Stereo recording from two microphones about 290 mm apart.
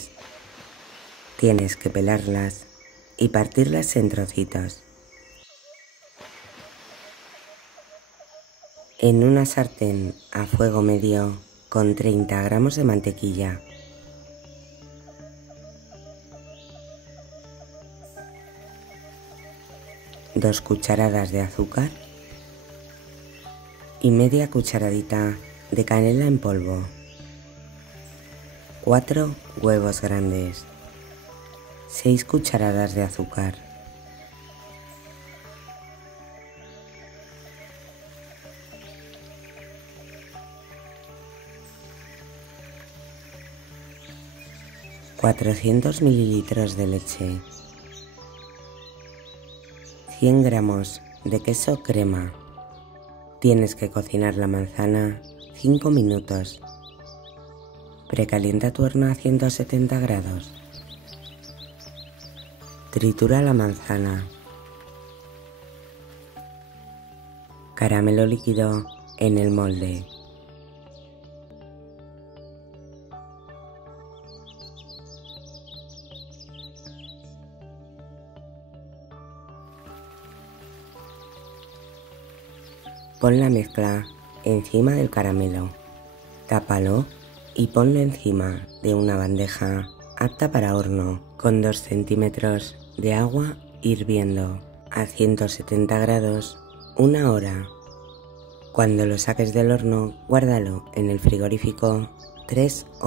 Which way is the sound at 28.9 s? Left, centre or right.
Right.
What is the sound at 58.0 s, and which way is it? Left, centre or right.
Speech, right.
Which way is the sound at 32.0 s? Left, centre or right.
Right.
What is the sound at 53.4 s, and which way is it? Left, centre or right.
Speech, right.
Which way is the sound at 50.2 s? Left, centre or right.
Right.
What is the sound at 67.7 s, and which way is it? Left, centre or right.
Speech, right.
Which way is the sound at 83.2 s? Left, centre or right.
Right.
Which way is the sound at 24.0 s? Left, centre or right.
Right.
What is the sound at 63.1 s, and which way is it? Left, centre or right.
Speech, right.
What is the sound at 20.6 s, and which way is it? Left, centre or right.
Speech, right.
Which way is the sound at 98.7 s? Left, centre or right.
Right.